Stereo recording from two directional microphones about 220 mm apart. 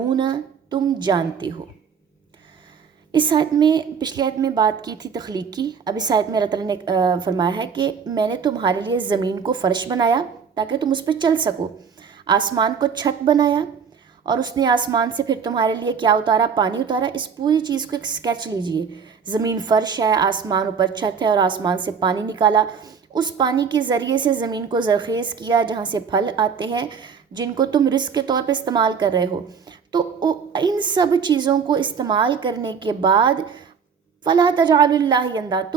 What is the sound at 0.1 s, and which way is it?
A woman's voice, 20° right (ahead or behind).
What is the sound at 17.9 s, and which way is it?
A woman's voice, 20° right (ahead or behind).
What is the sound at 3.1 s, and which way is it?
A woman's voice, 20° right (ahead or behind).